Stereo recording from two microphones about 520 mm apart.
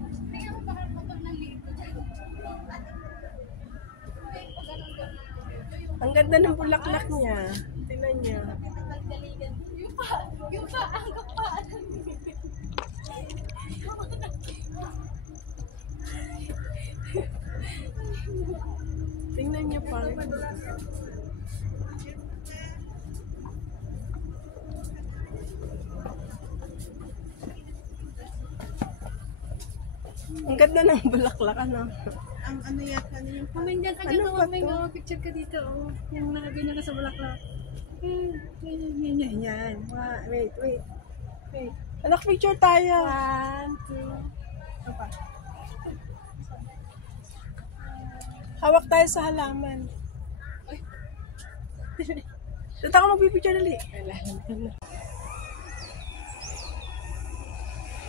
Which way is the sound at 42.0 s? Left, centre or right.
Right.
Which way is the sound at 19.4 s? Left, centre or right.
Right.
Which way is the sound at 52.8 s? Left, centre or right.
Right.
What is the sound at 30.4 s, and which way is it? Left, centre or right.
Speech, right.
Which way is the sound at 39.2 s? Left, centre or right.
Right.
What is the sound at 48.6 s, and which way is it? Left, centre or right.
A woman's voice, right.